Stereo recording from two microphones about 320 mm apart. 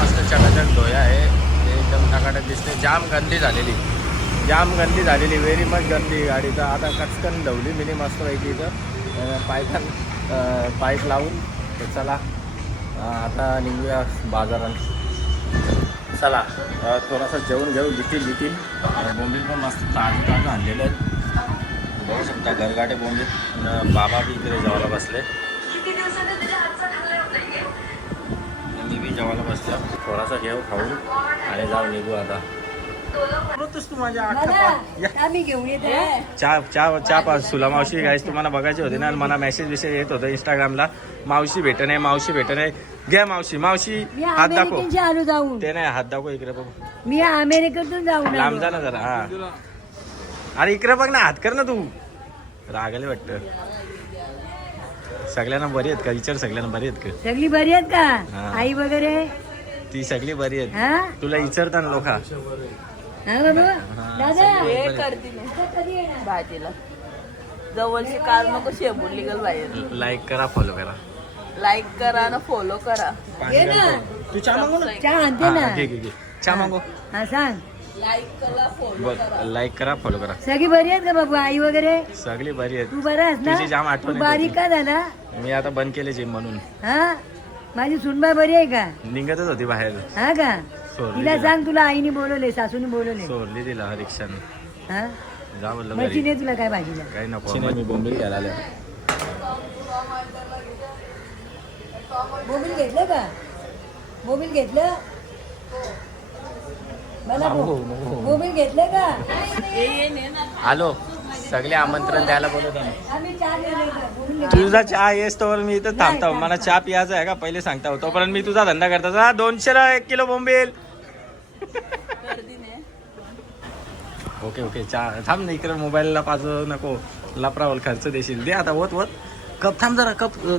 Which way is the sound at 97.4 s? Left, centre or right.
Centre.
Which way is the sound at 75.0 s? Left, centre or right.
Centre.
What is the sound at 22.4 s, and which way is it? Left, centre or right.
A man's voice, centre.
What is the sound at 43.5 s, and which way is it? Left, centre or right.
Speech, centre.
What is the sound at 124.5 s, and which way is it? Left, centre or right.
Speech, centre.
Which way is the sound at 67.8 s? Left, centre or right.
Centre.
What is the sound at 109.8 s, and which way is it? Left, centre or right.
A woman's voice, right.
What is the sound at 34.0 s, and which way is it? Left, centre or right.
A man's voice, centre.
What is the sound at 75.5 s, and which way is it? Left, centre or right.
A man's voice, centre.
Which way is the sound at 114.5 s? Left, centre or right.
Centre.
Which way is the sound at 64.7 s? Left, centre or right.
Centre.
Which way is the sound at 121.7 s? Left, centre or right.
Centre.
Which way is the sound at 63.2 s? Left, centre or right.
Right.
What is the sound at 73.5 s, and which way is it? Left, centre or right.
A woman's voice, right.